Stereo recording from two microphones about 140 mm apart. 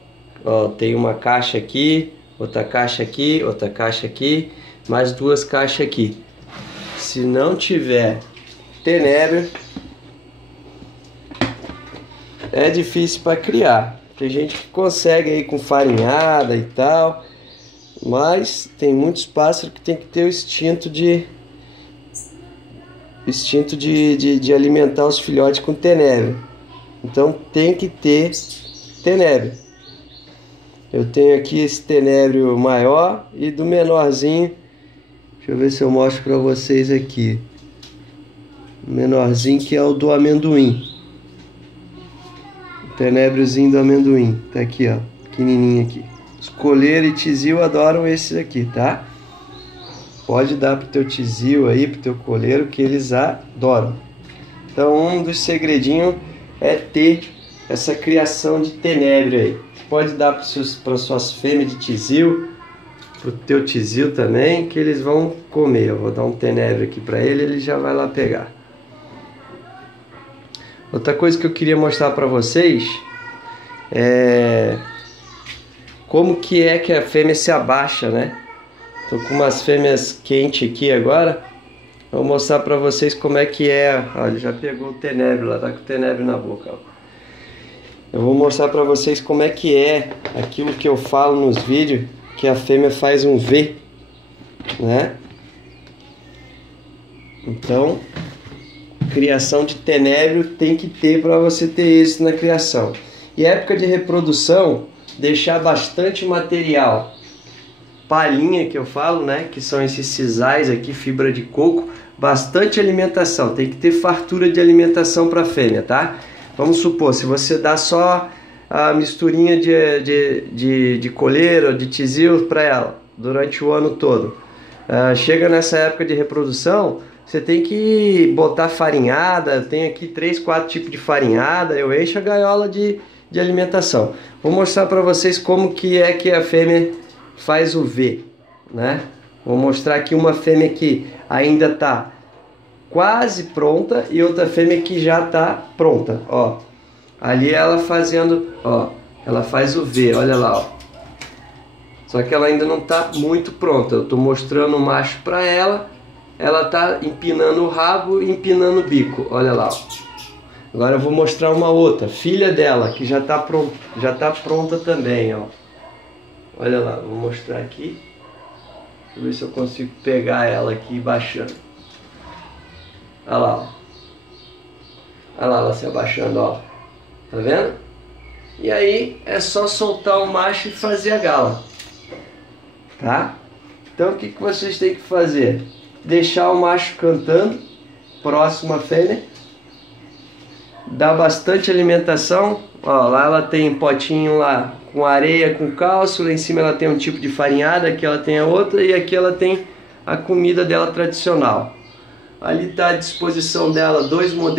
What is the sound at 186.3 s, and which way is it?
Speech, 15° left (ahead or behind).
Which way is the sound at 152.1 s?
25° left (ahead or behind).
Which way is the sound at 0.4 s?
30° left (ahead or behind).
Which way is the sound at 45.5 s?
20° left (ahead or behind).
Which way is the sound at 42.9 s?
25° left (ahead or behind).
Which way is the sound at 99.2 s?
65° left (ahead or behind).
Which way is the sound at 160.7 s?
35° left (ahead or behind).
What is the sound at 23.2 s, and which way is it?
Speech, 40° left (ahead or behind).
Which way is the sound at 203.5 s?
15° right (ahead or behind).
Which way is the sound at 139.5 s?
30° left (ahead or behind).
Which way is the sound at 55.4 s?
20° left (ahead or behind).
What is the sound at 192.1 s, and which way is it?
Speech, 10° right (ahead or behind).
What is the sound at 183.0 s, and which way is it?
Speech, 10° left (ahead or behind).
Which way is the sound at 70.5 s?
35° left (ahead or behind).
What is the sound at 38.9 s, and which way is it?
Speech, 30° left (ahead or behind).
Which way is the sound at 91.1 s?
40° left (ahead or behind).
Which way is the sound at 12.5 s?
35° left (ahead or behind).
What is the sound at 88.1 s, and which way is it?
Speech, 35° left (ahead or behind).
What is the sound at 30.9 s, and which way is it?
Speech, 40° left (ahead or behind).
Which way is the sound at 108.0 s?
15° left (ahead or behind).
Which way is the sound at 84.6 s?
5° left (ahead or behind).